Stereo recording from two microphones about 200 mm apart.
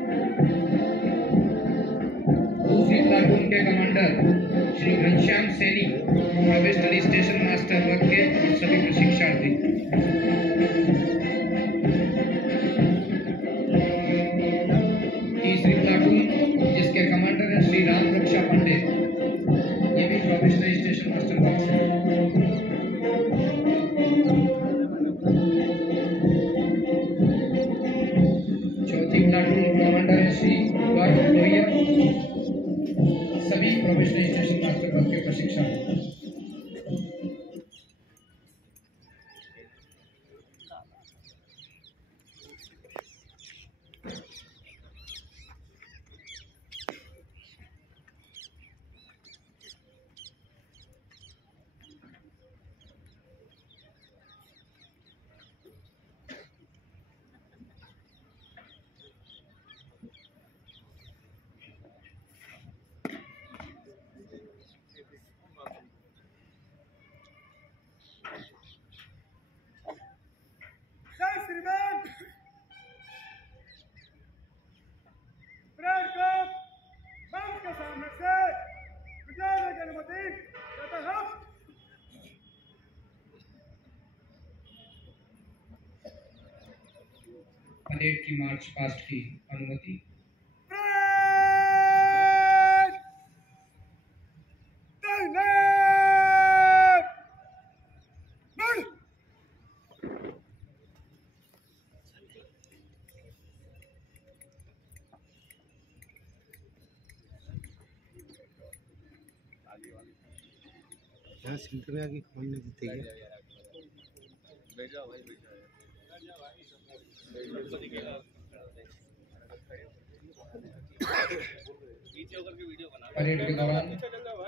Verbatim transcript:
दूसरी प्लाटून के commander Shri Ghanshyam Saini, harvester station master वर्ग के सभी प्रशिक्षणार्थी। तीसरी प्लाटून जिसके कमांडर हैं श्री राम रक्षा पांडे, ये भी प्रोबेशनरी स्टेशन मास्टर वर्ग से। चौथी प्लाटून कमांडर है श्री गौरव लोहिया, सभी प्रोबेशनरी स्टेशन मास्टर वर्ग के प्रशिक्षण। परेड की मार्च पास्ट की अनुमति। यार सेंटर में आके कौन नहीं जीते क्या? बैठ जाओ भाई, बैठ जाओ। परेड के दौरान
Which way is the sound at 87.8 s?
30° left (ahead or behind).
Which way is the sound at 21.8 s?
55° left (ahead or behind).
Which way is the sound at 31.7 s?
25° left (ahead or behind).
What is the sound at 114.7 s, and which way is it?
A man's voice, 20° right (ahead or behind).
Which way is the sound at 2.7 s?
55° left (ahead or behind).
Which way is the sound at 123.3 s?
25° right (ahead or behind).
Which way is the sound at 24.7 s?
30° left (ahead or behind).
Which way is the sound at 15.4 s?
55° left (ahead or behind).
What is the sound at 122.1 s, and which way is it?
Speech, 35° right (ahead or behind).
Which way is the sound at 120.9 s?
55° right (ahead or behind).